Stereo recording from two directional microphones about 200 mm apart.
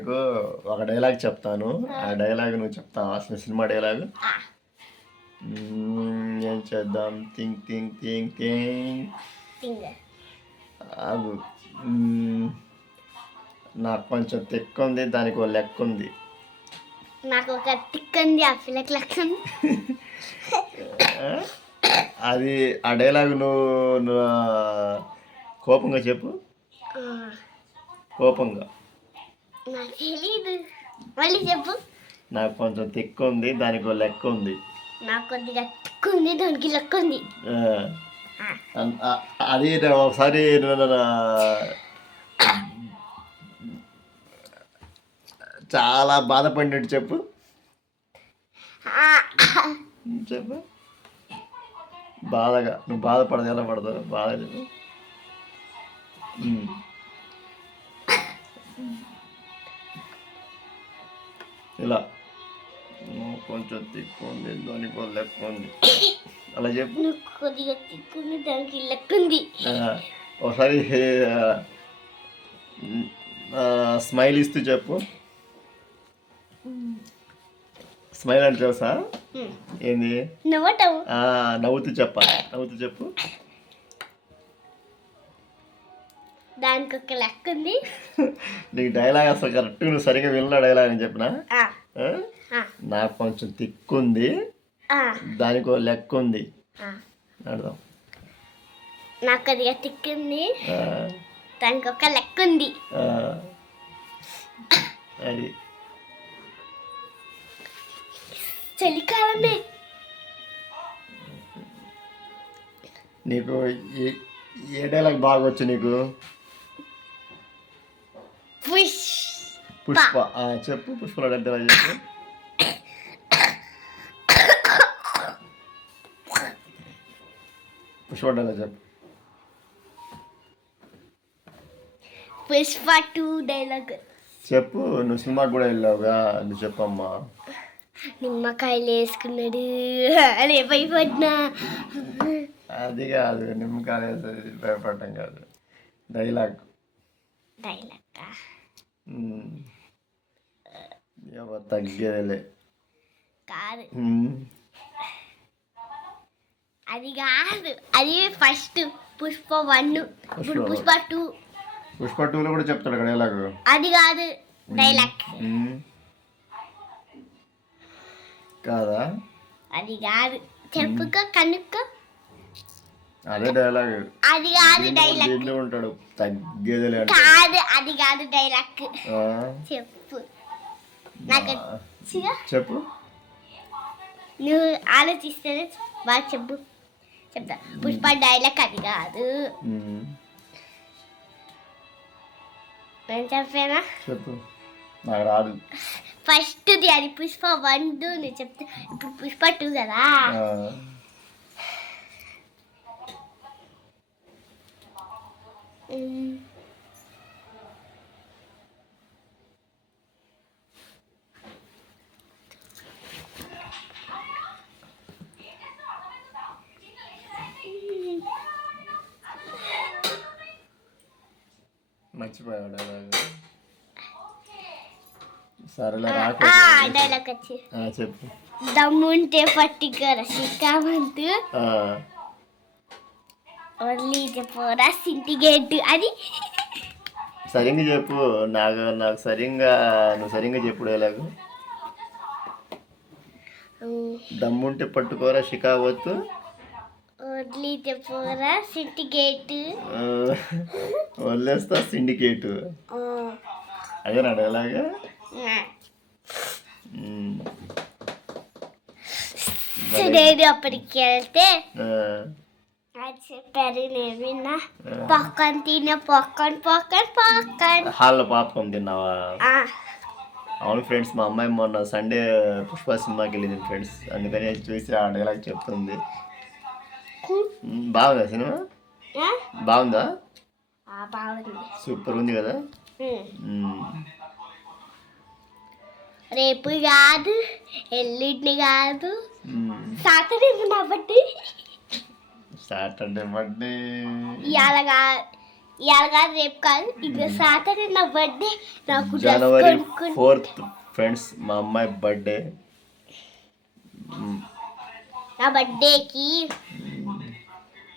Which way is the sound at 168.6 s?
15° left (ahead or behind).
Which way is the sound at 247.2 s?
20° right (ahead or behind).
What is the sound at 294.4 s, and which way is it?
A child's voice, 20° right (ahead or behind).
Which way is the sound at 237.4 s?
10° left (ahead or behind).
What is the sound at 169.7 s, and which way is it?
A woman's voice, 20° right (ahead or behind).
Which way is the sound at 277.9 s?
5° left (ahead or behind).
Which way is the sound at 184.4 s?
Centre (ahead or behind).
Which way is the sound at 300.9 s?
5° left (ahead or behind).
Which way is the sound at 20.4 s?
15° right (ahead or behind).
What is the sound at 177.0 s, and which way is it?
A child's voice, 15° right (ahead or behind).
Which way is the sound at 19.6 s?
10° left (ahead or behind).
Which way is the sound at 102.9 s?
15° left (ahead or behind).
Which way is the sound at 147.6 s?
10° right (ahead or behind).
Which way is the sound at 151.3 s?
15° left (ahead or behind).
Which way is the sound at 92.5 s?
15° right (ahead or behind).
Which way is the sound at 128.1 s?
15° left (ahead or behind).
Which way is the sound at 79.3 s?
20° right (ahead or behind).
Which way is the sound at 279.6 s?
5° left (ahead or behind).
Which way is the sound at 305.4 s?
25° right (ahead or behind).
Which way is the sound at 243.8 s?
25° right (ahead or behind).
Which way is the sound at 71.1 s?
5° left (ahead or behind).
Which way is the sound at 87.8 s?
10° left (ahead or behind).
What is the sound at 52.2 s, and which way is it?
A man's voice, 5° left (ahead or behind).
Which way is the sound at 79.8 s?
Centre (ahead or behind).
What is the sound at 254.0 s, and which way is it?
Speech, 5° left (ahead or behind).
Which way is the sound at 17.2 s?
20° right (ahead or behind).